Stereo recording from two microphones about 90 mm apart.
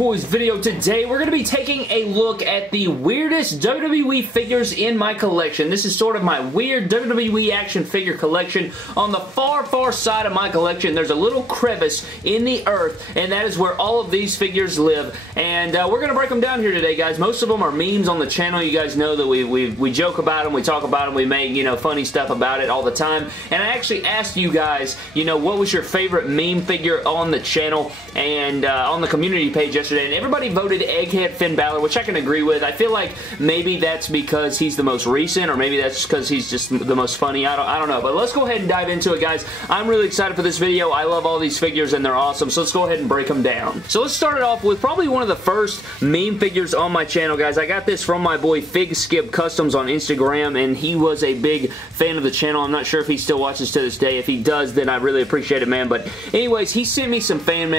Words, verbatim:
Boys, video today, we're going to be taking a look at the weirdest W W E figures in my collection. This is sort of my weird W W E action figure collection. On the far, far side of my collection, there's a little crevice in the earth, and that is where all of these figures live. And uh, we're going to break them down here today, guys. Most of them are memes on the channel. You guys know that we, we, we joke about them, we talk about them, we make, you know, funny stuff about it all the time. And I actually asked you guys, you know, what was your favorite meme figure on the channel and uh, on the community page yesterday. And everybody voted Egghead Finn Balor, which I can agree with. I feel like maybe that's because he's the most recent, or maybe that's because he's just the most funny. I don't, I don't know. But let's go ahead and dive into it, guys. I'm really excited for this video. I love all these figures, and they're awesome. So let's go ahead and break them down. So let's start it off with probably one of the first meme figures on my channel, guys. I got this from my boy Fig Skip Customs on Instagram, and he was a big fan of the channel. I'm not sure if he still watches to this day. If he does, then I really appreciate it, man. But anyways, he sent me some fan mail.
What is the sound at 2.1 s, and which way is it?
Speech, 25° right (ahead or behind).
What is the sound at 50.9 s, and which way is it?
Speech, 25° right (ahead or behind).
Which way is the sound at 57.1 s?
35° right (ahead or behind).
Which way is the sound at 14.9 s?
30° right (ahead or behind).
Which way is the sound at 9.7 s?
35° right (ahead or behind).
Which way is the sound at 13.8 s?
15° right (ahead or behind).